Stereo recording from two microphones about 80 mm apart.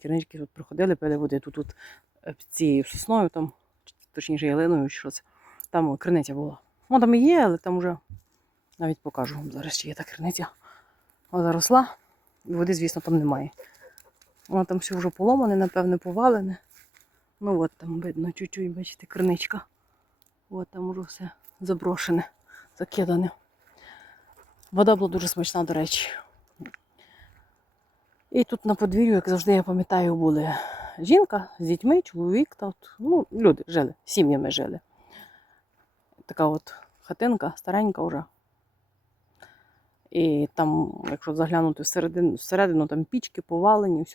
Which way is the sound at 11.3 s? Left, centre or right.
Left.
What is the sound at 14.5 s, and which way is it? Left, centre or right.
Speech, centre.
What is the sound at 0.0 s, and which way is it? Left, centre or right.
Speech, left.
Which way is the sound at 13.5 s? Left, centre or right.
Right.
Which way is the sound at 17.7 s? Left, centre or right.
Centre.